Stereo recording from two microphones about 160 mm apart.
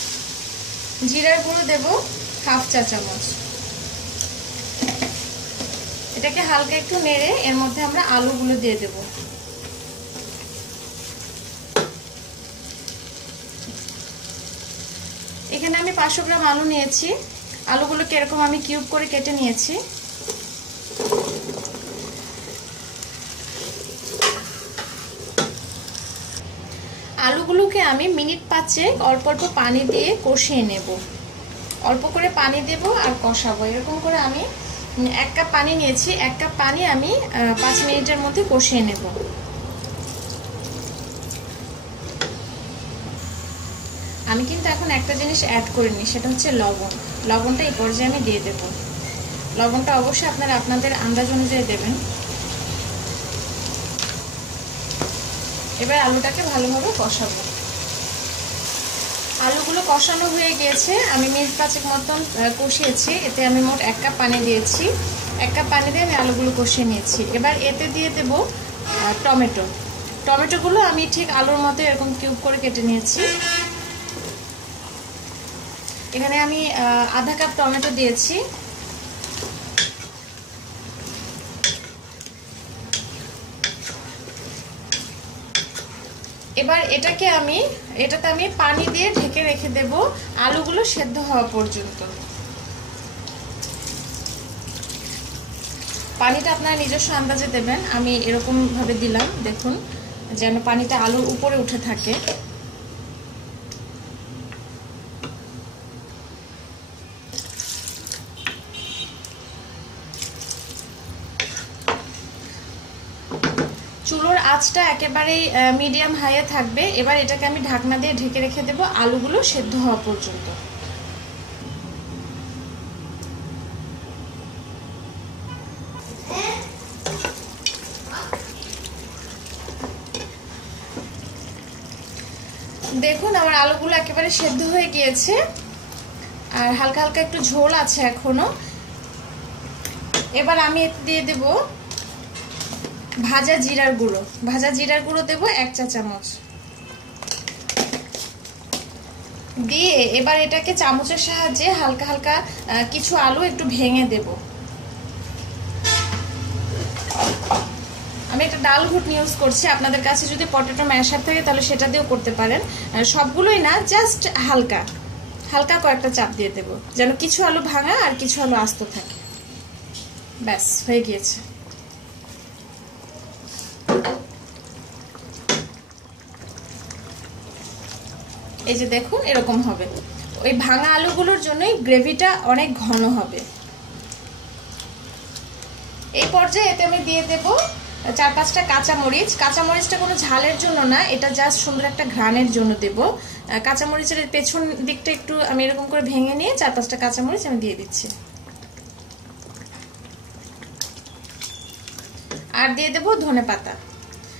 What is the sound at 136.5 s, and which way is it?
A woman's voice, 50° right (ahead or behind).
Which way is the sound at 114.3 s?
50° right (ahead or behind).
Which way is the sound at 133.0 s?
55° right (ahead or behind).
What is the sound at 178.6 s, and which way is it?
A woman's voice, 55° right (ahead or behind).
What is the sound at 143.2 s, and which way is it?
A woman's voice, 55° right (ahead or behind).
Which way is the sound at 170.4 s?
45° right (ahead or behind).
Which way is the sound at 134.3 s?
50° right (ahead or behind).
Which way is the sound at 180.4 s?
55° right (ahead or behind).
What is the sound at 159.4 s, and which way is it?
A woman's voice, 45° right (ahead or behind).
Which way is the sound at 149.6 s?
55° right (ahead or behind).